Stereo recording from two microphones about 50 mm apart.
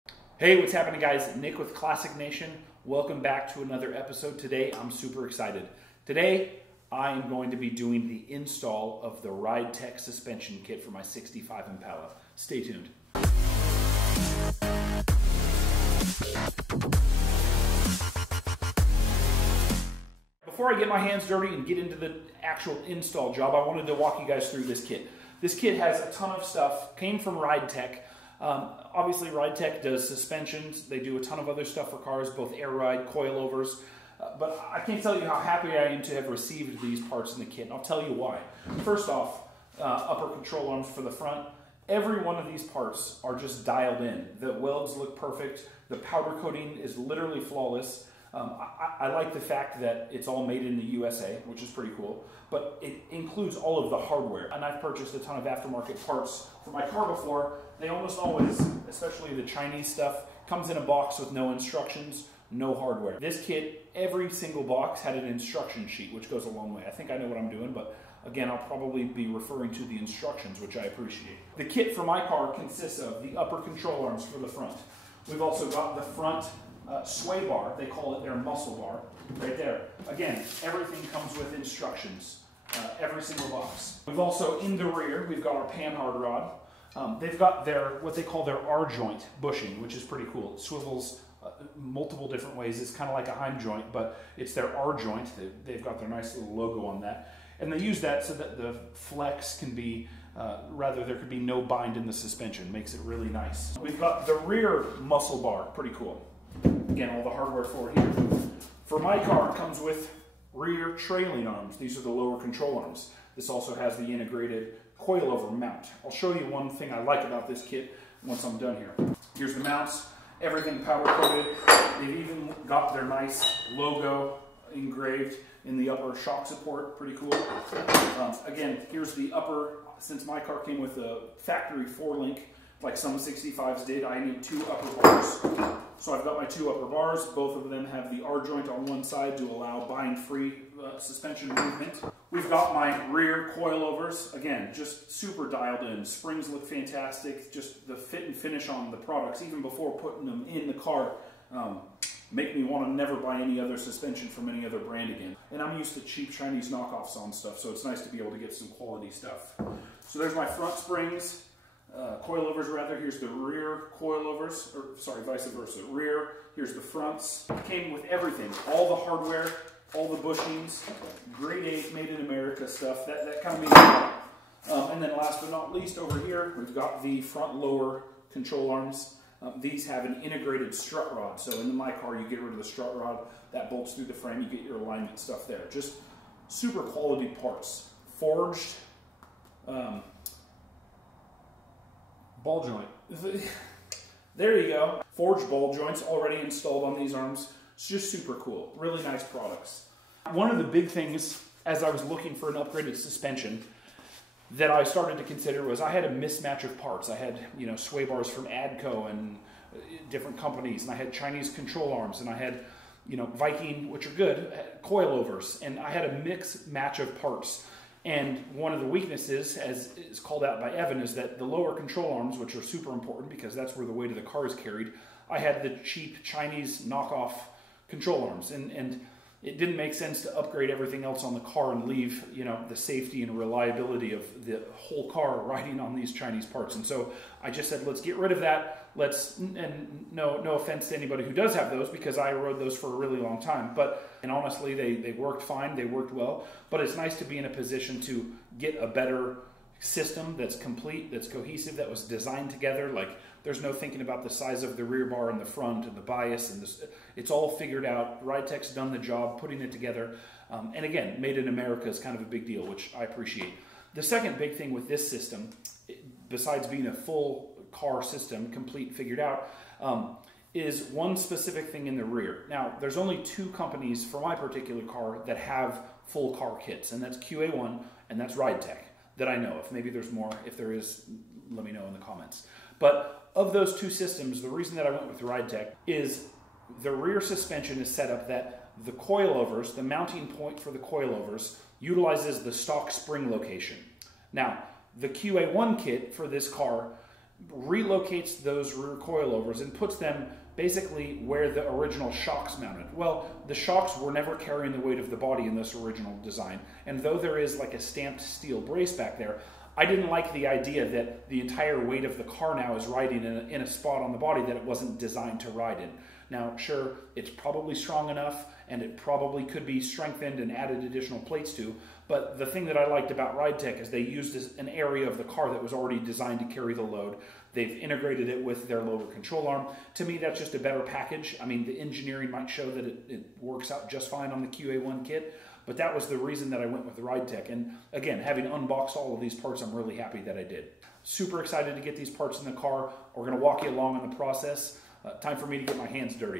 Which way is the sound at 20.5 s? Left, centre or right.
Right.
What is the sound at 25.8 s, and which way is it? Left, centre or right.
Speech, right.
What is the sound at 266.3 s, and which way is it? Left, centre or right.
Speech, right.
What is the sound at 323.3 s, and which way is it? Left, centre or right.
Speech, right.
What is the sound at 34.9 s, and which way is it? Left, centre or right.
Speech, centre.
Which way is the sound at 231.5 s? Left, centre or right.
Right.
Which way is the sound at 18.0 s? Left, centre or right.
Centre.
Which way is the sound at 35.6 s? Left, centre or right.
Right.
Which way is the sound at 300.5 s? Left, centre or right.
Right.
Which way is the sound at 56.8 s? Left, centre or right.
Centre.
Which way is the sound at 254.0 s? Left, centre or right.
Right.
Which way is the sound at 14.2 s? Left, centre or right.
Centre.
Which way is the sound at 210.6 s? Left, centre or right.
Right.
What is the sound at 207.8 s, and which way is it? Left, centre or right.
A man's voice, centre.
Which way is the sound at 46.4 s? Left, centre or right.
Right.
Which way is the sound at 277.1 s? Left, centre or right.
Right.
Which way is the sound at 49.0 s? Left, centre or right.
Right.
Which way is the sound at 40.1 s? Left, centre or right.
Right.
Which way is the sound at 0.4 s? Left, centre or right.
Right.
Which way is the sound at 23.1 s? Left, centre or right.
Right.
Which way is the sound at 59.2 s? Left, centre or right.
Right.